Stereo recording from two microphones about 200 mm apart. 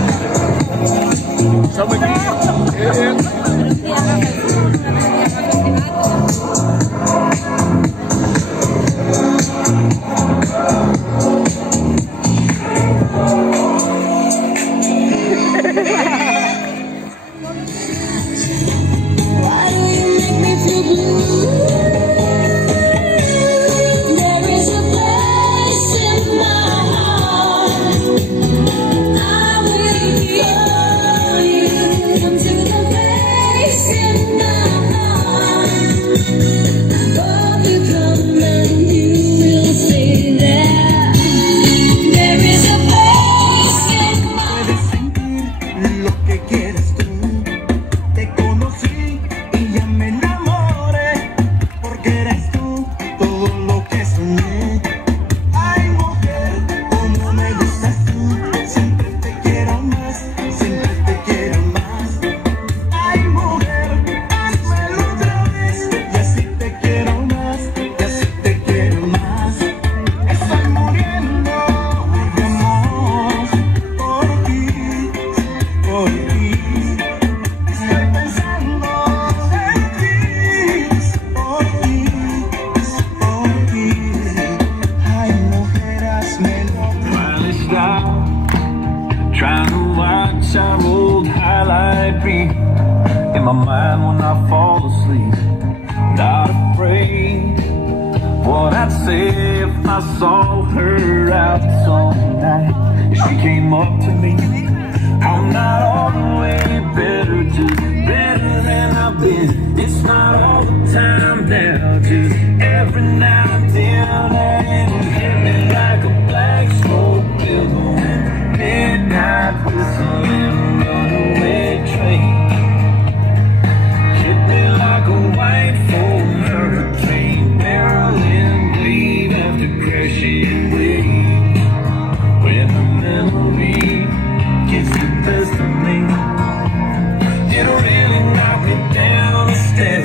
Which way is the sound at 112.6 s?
40° right (ahead or behind).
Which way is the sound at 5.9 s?
20° left (ahead or behind).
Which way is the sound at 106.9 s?
20° right (ahead or behind).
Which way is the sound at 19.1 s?
35° right (ahead or behind).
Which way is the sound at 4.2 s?
60° left (ahead or behind).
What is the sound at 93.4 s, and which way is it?
Music, 20° right (ahead or behind).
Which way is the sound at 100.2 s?
25° right (ahead or behind).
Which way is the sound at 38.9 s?
50° right (ahead or behind).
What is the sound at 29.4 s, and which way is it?
Music, 45° right (ahead or behind).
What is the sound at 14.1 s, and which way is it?
Music, 35° left (ahead or behind).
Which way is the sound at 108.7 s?
40° right (ahead or behind).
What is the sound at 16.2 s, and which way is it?
Music, 40° left (ahead or behind).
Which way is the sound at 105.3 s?
10° right (ahead or behind).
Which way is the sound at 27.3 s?
35° right (ahead or behind).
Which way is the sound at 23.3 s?
35° right (ahead or behind).